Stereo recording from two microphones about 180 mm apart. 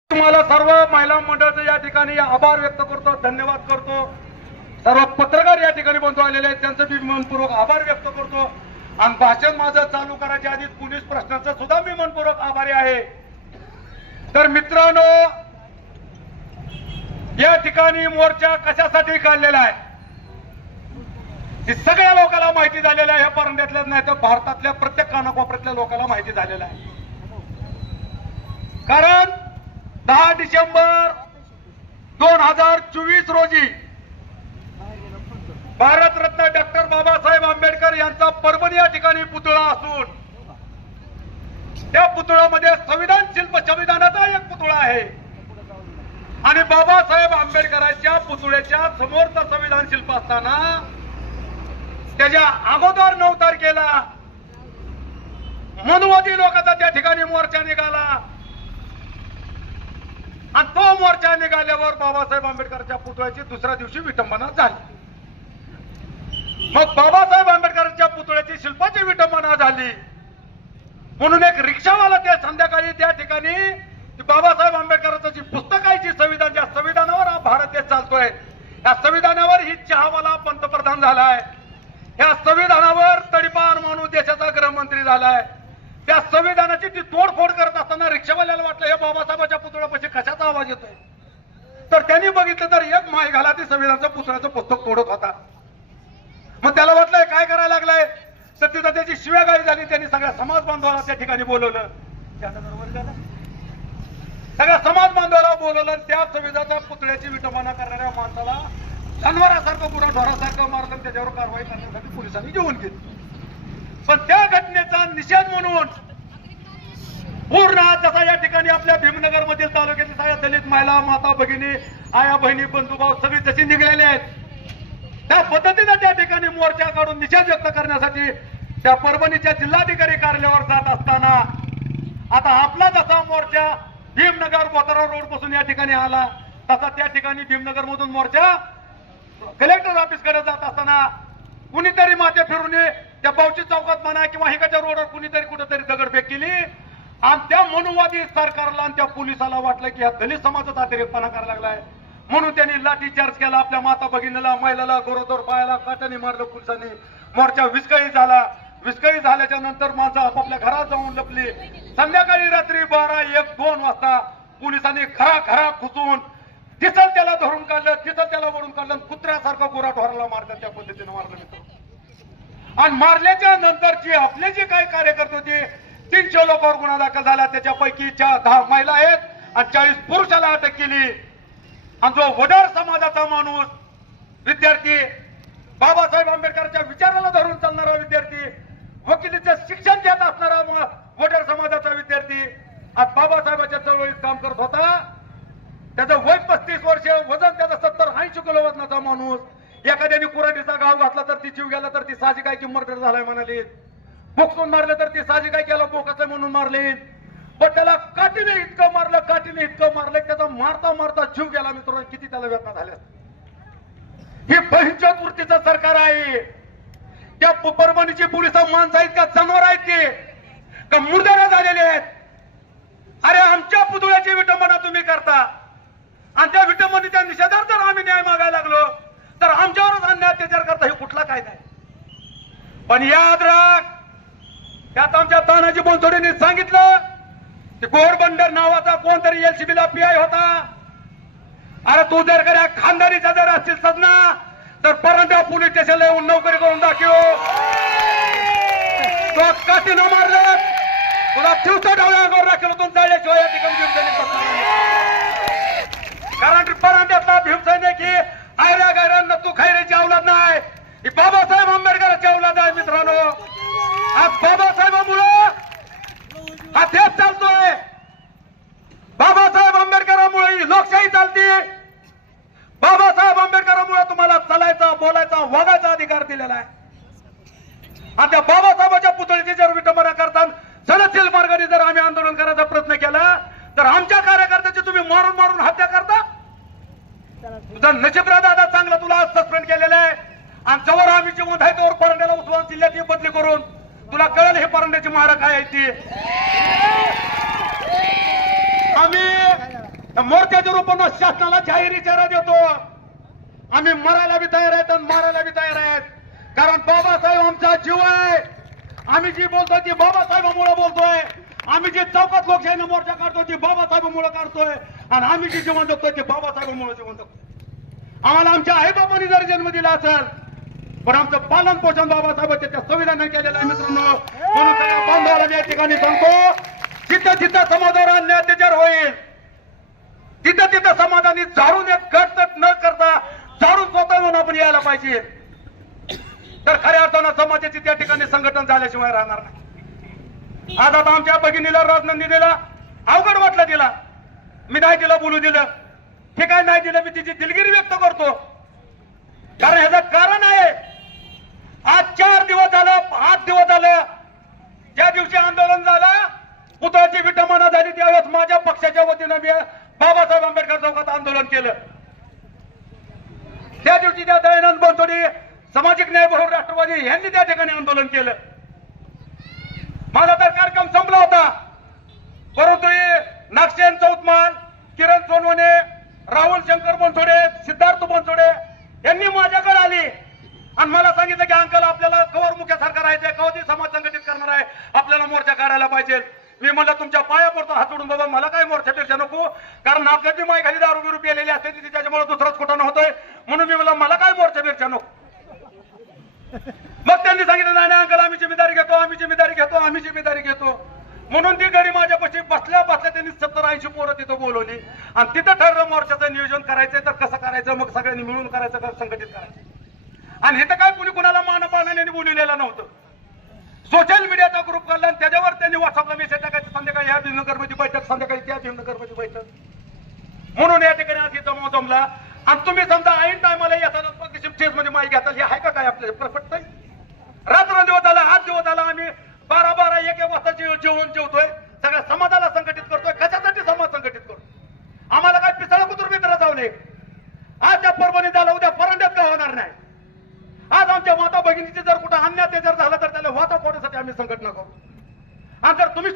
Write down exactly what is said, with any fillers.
तुम्हाला सर्व महिला मंडळाचे या ठिकाणी आभार व्यक्त करतो, धन्यवाद करतो. सर्व पत्रकार या ठिकाणी बंधू आलेले आहेत त्यांचं मी मनपूर्वक आभार व्यक्त करतो. आणि भाषण माझं चालू करायच्या आधी पोलीस प्रश्नाचा सुद्धा मी मनपूर्वक आभारी आहे. तर मित्रांनो, या ठिकाणी मोर्चा कशासाठी काढलेला आहे हे सगळ्या लोकांना माहिती झालेलं आहे. ह्या परंड्यातल्या नाही तर भारतातल्या प्रत्येक कानाकोपऱ्यातल्या लोकांना माहिती झालेलं आहे. कारण दहा डिसेंबर दोन हजार चोवीस रोजी भारतरत्न डॉक्टर बाबासाहेब आंबेडकर यांचा परभणी या ठिकाणी पुतळा असून त्या पुतळ्यामध्ये संविधान शिल्प संविधानाचा एक पुतळा आहे आणि बाबासाहेब आंबेडकरांच्या पुतळ्याच्या समोरचं संविधान शिल्प असताना त्याच्या अगोदर नऊ तारखेला मनुवादी लोकांचा त्या ठिकाणी मोर्चा निघाला आणि तो मोर्चा निघाल्यावर बाबासाहेब आंबेडकरांच्या पुतळ्याची दुसऱ्या दिवशी विटंबना झाली. मग बाबासाहेब आंबेडकरांच्या पुतळ्याची शिल्पाची विटंबना झाली म्हणून एक रिक्षावाला त्या संध्याकाळी त्या ठिकाणी बाबासाहेब आंबेडकरांचं जी पुस्तक आहे जी संविधान ज्या संविधानावर हा भारत देश चालतोय या संविधानावर ही चहावाला पंतप्रधान झालाय, या संविधानावर तडीपार माणूस देशाचा गृहमंत्री झालाय. त्या संविधानाची ती तोडफोड करत असताना रिक्षावाल्याला वाटलं हे बाबासाहेबांच्या पुतळ्यापाशी कशाचा आवाज येतोय. तर त्यांनी बघितलं तर एक माय घाला ती संविधानाचं पुतळ्याचं पुस्तक तोडत होता. मग त्याला वाटलंय काय करायला लागलाय. तर तिथं त्याची शिव्यागाळी झाली. त्यांनी सगळ्या समाज बांधवाला त्या ठिकाणी बोलवलं, सगळ्या समाज बांधवाला बोलवलं. त्या संविधानाच्या पुतळ्याची विटंबना करणाऱ्या माणसाला जनावरासारखं गुन्हा ढोरासारखं मारलं, त्याच्यावर कारवाई करण्यासाठी पोलिसांनी घेऊन गेली. पण त्या घटनेचा निषेध म्हणून पूर्ण जसा या ठिकाणी आपल्या भीमनगर मधील तालुक्यातील सगळ्या दलित महिला, माता, भगिनी, आया, बहिणी, बंधुभाव सगळी जशी निघलेले आहेत त्या पद्धतीने त्या ठिकाणी मोर्चा काढून निषेध व्यक्त करण्यासाठी त्या परभणीच्या जिल्हाधिकारी कार्यालयावर जात असताना आता आपला जसा मोर्चा भीमनगर बोतारा रोड पासून या ठिकाणी आला तसा त्या ठिकाणी भीमनगर मधून मोर्चा कलेक्टर ऑफिस कडे जात असताना कुणीतरी माथे फिरून त्या बावची चौकात म्हणा किंवा हिकाच्या रोडवर कुणीतरी कुठेतरी दगडफेक केली आणि त्या मनुवादी सरकारला आणि त्या पोलिसाला वाटलं की हा दलित समाजाचा अतिरेकपणा करायला लागलाय म्हणून त्यांनी लाठीचार्ज केला. आपल्या माता भगिनीला, महिलाला, गोरोदर बायाला काट्याने मारलं पोलिसांनी. मोर्चा विस्कळीत झाला. विस्कळीत झाल्याच्या नंतर माणसं आपापल्या घरात जाऊन लपली. संध्याकाळी रात्री बारा एक दोन वाजता पोलिसांनी खरा खरा खुचून तिथं त्याला धरून काढलं, तिथं त्याला वळून काढलं, कुत्र्यासारखं गोरा ढोराला मारतात त्या पद्धतीने मारलं मित्र. आणि मारल्याच्या नंतरची आपले जे काही कार्यकर्ते होते तीनशे लोकांवर गुन्हा दाखल झाला. त्याच्यापैकी दहा महिला आहेत आणि चाळीस पुरुषाला अटक केली. आणि जो वडार समाजाचा माणूस विद्यार्थी, बाबासाहेब आंबेडकरांच्या विचाराला धरून चालणारा विद्यार्थी, वकिलीचं शिक्षण घेत असणारा वडार समाजाचा विद्यार्थी आज बाबासाहेबांच्या चळवळीत काम करत होता. त्याचं वय पस्तीस वर्ष, वजन त्याचं सत्तर ऐंशी किलो वजनाचा माणूस. एखाद्याने कुऱ्हाडीचा घाव घातला तर ती जीव गेला तर ती साहजिक आहे की मर्डर झालाय म्हणाली. बोक्सून मारलं तर ती साहजिक आहे केला बोकाचं म्हणून मारले. पण त्याला काठीने इतकं मारलं, काठीने इतकं मारलं त्याचा मारता मारता जीव गेला मित्रांनो. किती त्याला वेदना झाल्या. ही बहिणच्या वृत्तीचं सरकार आहे. त्या परभणीची पोलिस माणसं आहेत का जनावर आहेत ते का मुर्दारा झालेले आहेत. अरे आमच्या पुतळ्याची विटंबना तुम्ही करता. आणि त्या विटंबनेच्या निषेधार्थ जर आम्ही न्याय मागायला लागलो तर आमच्यावरच अन्याय अत्याचार करता हे कुठला कायदा आहे? पण याद राख, त्यात आमच्या तानाजी बोलतोडेंनी सांगितलं की घोडबंदर नावाचा कोणतरी एलसीबीला पीआय होता. अरे तू जर कऱ्या खानदारीचा जर असतील सजना तर परंतु पोलीस स्टेशनला येऊन नोकरी करून दाखव. तो काठीनं मारलं तुला दिवसा डाव्या अंगावर राखलं तुम जाळल्याशिवाय या ठिकाणी कारण परंत्यातला भीमसैनिक की आयऱ्या गायरांना तू खैरेची अवलाद नाही, ही बाबासाहेब आंबेडकरांची अवलाद आहे. मित्रांनो, आज बाबासाहेबांमुळं हा देश चालतोय. बाबासाहेब आंबेडकरांमुळे ही लोकशाही चालते. बाबासाहेब आंबेडकरांमुळे तुम्हाला चालायचा, बोलायचा, वागायचा अधिकार दिलेला आहे. आणि त्या बाबासाहेबांच्या पुतळ्याची जर विटंबना करताना सनदशील मार्गाने जर आम्ही आंदोलन करायचा प्रयत्न केला तर आमच्या कार्यकर्त्याची तुम्ही मारून मारून हत्या करता. तुझा नशीबराव दादा चांगला तुला आज सस्पेंड केलेला आहे आणि जवळ आम्ही जिवंत आहे तोवर परंड्याला उस्मान जिल्ह्यात बदली करून तुला कळेल हे परंड्याची मारक आहे ती. आम्ही मोर्चाच्या रूपानं शासनाला जाहीर इशारा देतो, आम्ही मरायला बी तयार आहेत आणि मारायला बी तयार आहेत. कारण बाबासाहेब आमचा जीव आहे. आम्ही जी बोलतोय ती बाबासाहेबांमुळे बोलतोय. आम्ही जे चौकात लोकशाहीने मोर्चा काढतोय ती बाबासाहेबांमुळे काढतोय आणि आम्ही जे जीवन जगतोय ते बाबासाहेबांमुळे जीवन जगतोय. आम्हाला आमच्या आईबापांनी जर जन्म दिला असेल पण आमचं पालन पोषण बाबासाहेबांच्या त्या संविधानाने केलेलं आहे. मित्रांनो, म्हणून सगळ्या बांधवाला मी या ठिकाणी सांगतो, जिथं जिथं समाजावर अन्याय अत्याचार होईल तिथं तिथं समाजाने झाडून एक गटतट न करता झाडून स्वतः म्हणून आपण यायला पाहिजे. तर खऱ्या अर्थानं समाजाची त्या ठिकाणी संघटन झाल्याशिवाय राहणार नाही. आज आता आमच्या भगिनीला राजनंदिनीला अवघड वाटलं तिला, मी नाही तिला बोलू दिलं, ठीक आहे नाही दिलं, मी तिची दिलगिरी व्यक्त करतो. कारण ह्याचं कारण आहे, आज चार दिवस झालं, आठ दिवस झालं ज्या दिवशी आंदोलन झालं, पुतळ्याची विटंबना झाली, त्यावेळेस माझ्या पक्षाच्या वतीनं मी बाबासाहेब आंबेडकर चौकात आंदोलन केलं. त्या दिवशी त्या दयानंद बनसोडे सामाजिक न्याय बहु राष्ट्रवादी यांनी त्या ठिकाणी आंदोलन केलं. माझा तर कार्यक्रम संपला होता, परंतु नागसेन चौतमाल, किरण सोनवणे, राहुल शंकर बनसोडे, सिद्धार्थ बनसोडे यांनी माझ्याकडे आली आणि मला सांगितलं की अंकल आपल्याला कवर मुख्यासारखं राहायचंय, कधी समाज संघटित करणार आहे, आपल्याला मोर्चा काढायला पाहिजे. मी म्हणलं तुमच्या पाया पडतो हात सोडून बाबा, मला काय मोर्चापेक्षा नको, कारण आपल्याची माय खाली दारू बिरू पिलेली असते ती त्याच्यामुळे दुसराच कुठं होतोय, म्हणून मी म्हणलं मला काय मोर्चापेक्षा नको. मग त्यांनी सांगितलं नाही अंकल आम्ही जिम्मेदारी घेतो, आम्ही जिम्मेदारी घेतो, आम्ही जिम्मेदारी घेतो. म्हणून ती घरी माझ्यापाशी बसल्या बसल्या त्यांनी सत्तर ऐंशी पोरं तिथं बोलवली आणि तिथं ठरलं मोर्चाचं नियोजन करायचंय तर कसं करायचं, मग सगळ्यांनी मिळून करायचं का संघटित करायचं. आणि इथं काय कुणी कुणाला मानपानाने बोलवलेलं नव्हतं. सोशल मीडियाचा ग्रुप काढला आणि त्याच्यावर त्यांनी व्हॉट्सअपला मेसेज टाकायचं संध्याकाळी या भीमनगरमध्ये बैठक, संध्याकाळी त्या भीमनगरमध्ये बैठक. म्हणून या ठिकाणी आधी जमाव जमला आणि तुम्ही समजा ऐन टायमाला येताना स्टेज मध्ये माहिती घेताल, हे आहे का काय आपल्याला प्रकट? रात्र दिवस झाला, आठ दिवस झाला आम्ही बारा बारा एक एक वाजता जेवण जेवतोय, सगळ्या समाजाला संघटित करतोय. कशासाठी समाज संघटित करतो? आम्हाला काय पिसाळ कुत्र मित्र चावले. आज त्या परभणी झाला, उद्या परंड्यात काय होणार नाही. आज आमच्या माता भगिनीची जर कुठं अन्याय जर झाला तर त्याला वाचा फोडण्यासाठी आम्ही संघटना करू. आणि जर तुम्ही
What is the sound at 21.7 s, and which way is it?
A man's voice, 80° left.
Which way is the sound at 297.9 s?
65° right (ahead or behind).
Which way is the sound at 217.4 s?
55° left (ahead or behind).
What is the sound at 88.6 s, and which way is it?
A man's voice, 85° left.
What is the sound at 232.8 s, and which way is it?
A man's voice, 75° left (ahead or behind).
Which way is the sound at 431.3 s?
40° left (ahead or behind).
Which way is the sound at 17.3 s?
80° left.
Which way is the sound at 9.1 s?
70° left (ahead or behind).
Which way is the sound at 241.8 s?
75° left (ahead or behind).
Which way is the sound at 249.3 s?
70° left (ahead or behind).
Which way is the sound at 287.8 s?
70° left (ahead or behind).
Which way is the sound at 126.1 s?
70° left (ahead or behind).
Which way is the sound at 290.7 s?
70° left (ahead or behind).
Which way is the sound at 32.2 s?
85° left.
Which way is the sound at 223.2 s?
85° left.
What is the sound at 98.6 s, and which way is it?
A man's voice, 75° left (ahead or behind).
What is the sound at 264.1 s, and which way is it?
A man's voice, 70° left (ahead or behind).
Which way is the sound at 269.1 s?
70° left (ahead or behind).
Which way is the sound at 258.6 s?
70° left (ahead or behind).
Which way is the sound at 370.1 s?
75° left (ahead or behind).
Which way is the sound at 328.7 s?
85° left.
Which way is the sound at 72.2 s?
90° left.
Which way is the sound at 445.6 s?
45° left (ahead or behind).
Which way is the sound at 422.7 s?
75° left (ahead or behind).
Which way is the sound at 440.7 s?
45° left (ahead or behind).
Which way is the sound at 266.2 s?
55° left (ahead or behind).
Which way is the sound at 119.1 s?
50° left (ahead or behind).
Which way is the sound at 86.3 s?
80° left.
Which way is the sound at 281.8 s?
75° left (ahead or behind).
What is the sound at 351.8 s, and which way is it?
Speech, 80° left.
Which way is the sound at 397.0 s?
70° left (ahead or behind).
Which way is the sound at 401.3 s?
70° left (ahead or behind).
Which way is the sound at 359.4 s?
80° left.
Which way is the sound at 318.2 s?
45° left (ahead or behind).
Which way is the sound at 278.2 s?
70° left (ahead or behind).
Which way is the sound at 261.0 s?
75° left (ahead or behind).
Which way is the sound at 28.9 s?
80° left.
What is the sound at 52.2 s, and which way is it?
A man's voice, 90° left.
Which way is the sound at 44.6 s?
75° left (ahead or behind).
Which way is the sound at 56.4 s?
90° left.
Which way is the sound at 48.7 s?
75° left (ahead or behind).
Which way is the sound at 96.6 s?
85° left.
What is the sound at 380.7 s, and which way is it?
A man's voice, 70° left (ahead or behind).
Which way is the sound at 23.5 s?
75° left (ahead or behind).